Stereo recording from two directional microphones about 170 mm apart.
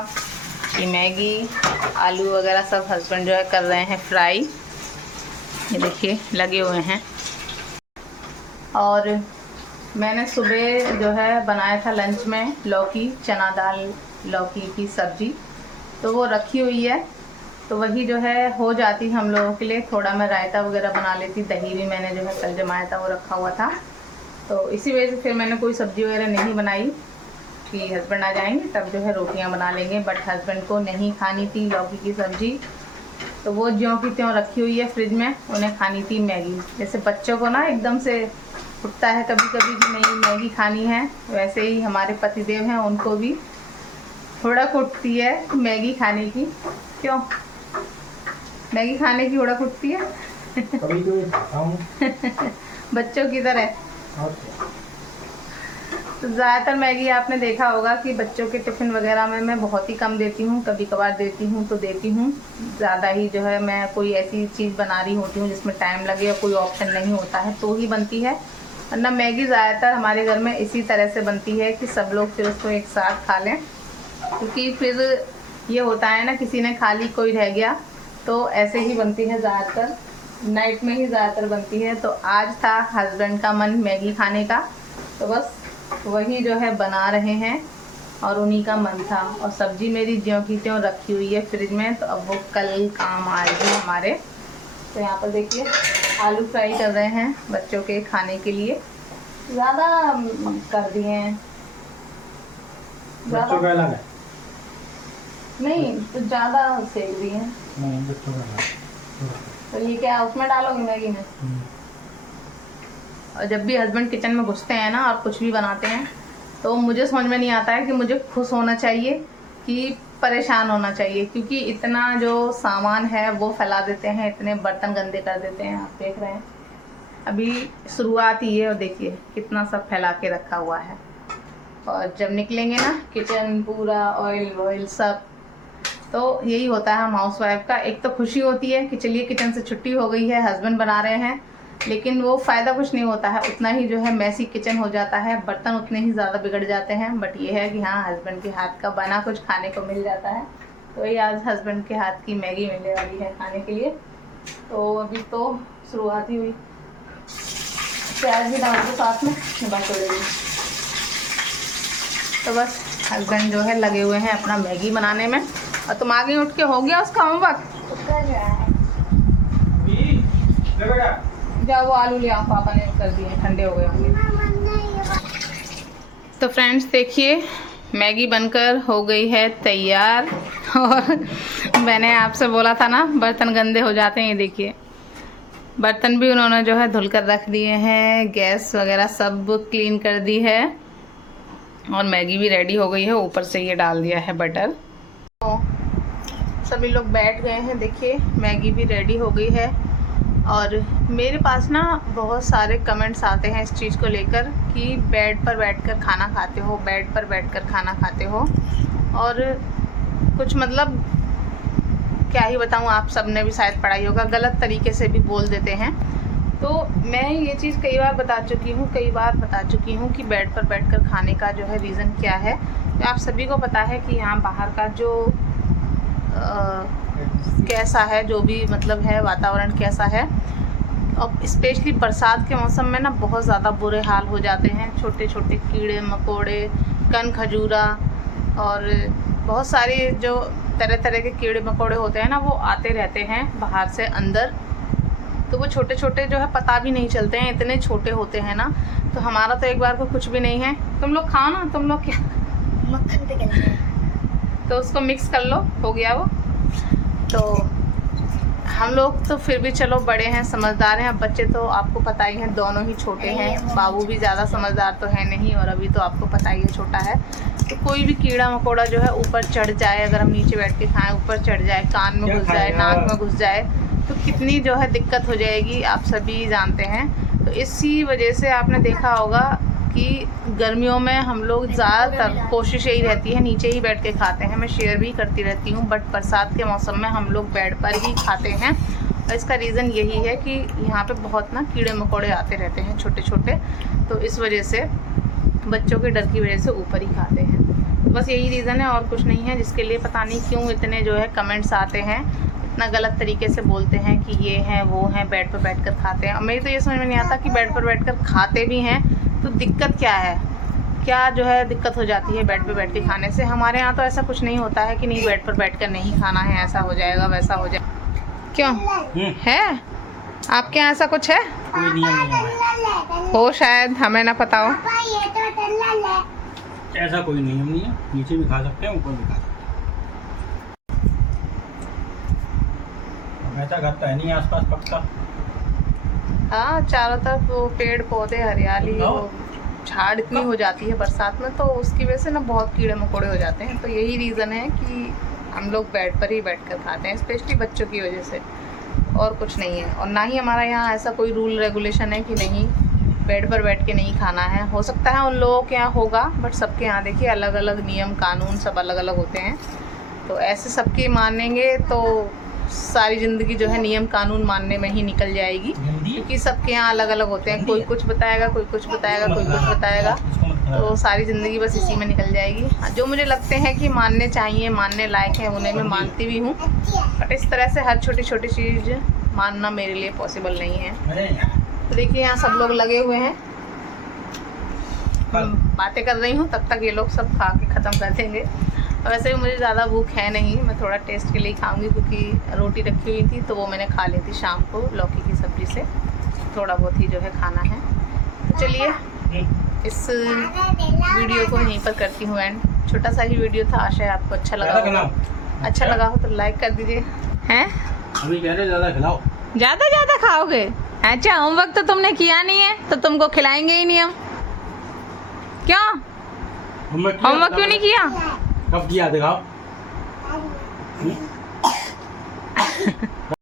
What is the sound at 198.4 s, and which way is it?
A woman's voice, 5° left (ahead or behind).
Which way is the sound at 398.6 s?
Centre (ahead or behind).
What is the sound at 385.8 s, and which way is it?
A woman's voice, centre (ahead or behind).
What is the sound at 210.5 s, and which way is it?
A woman's voice, 5° left (ahead or behind).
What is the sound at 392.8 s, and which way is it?
A woman's voice, 5° left (ahead or behind).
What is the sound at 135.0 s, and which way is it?
Speech, centre (ahead or behind).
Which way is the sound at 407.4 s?
20° right (ahead or behind).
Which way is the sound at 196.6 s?
20° left (ahead or behind).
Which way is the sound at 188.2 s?
10° left (ahead or behind).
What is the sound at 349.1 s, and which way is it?
Speech, 5° right (ahead or behind).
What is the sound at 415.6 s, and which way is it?
Speech, 15° right (ahead or behind).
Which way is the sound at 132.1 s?
Centre (ahead or behind).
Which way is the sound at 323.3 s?
5° right (ahead or behind).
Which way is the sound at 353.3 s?
Centre (ahead or behind).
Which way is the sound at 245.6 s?
5° right (ahead or behind).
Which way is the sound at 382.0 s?
15° left (ahead or behind).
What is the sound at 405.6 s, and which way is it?
Speech, centre (ahead or behind).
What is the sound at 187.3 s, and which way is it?
Mantra, 20° left (ahead or behind).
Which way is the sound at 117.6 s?
Centre (ahead or behind).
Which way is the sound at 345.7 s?
5° right (ahead or behind).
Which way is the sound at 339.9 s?
Centre (ahead or behind).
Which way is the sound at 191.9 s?
5° left (ahead or behind).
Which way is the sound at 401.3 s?
Centre (ahead or behind).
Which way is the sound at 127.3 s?
10° left (ahead or behind).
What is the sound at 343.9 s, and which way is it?
Speech, centre (ahead or behind).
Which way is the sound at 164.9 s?
5° right (ahead or behind).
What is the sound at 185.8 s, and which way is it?
Speech, 10° left (ahead or behind).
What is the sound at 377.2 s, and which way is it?
A woman's voice, 5° right (ahead or behind).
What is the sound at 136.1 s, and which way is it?
Speech, centre (ahead or behind).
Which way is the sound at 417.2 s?
Centre (ahead or behind).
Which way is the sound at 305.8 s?
5° right (ahead or behind).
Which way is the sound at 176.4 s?
5° left (ahead or behind).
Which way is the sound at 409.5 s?
35° right (ahead or behind).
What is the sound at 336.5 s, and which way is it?
Speech, 5° right (ahead or behind).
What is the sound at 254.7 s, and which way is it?
Speech, 5° right (ahead or behind).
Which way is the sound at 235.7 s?
5° right (ahead or behind).